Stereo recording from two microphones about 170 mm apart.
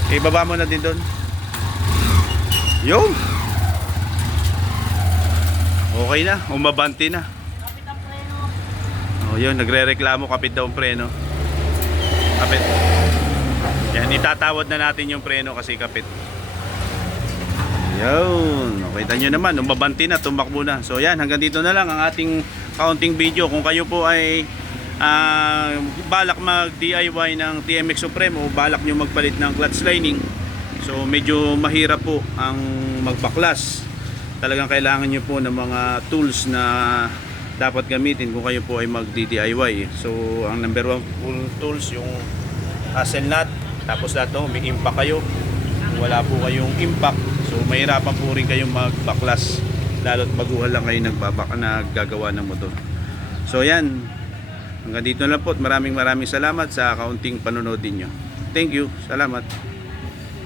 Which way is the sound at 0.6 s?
15° right (ahead or behind).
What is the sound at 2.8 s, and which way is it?
Speech, 15° right (ahead or behind).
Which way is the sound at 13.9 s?
Centre (ahead or behind).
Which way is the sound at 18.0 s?
15° right (ahead or behind).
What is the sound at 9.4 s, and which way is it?
Speech, 10° right (ahead or behind).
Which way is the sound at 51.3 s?
5° right (ahead or behind).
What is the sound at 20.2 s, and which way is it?
Speech, 10° right (ahead or behind).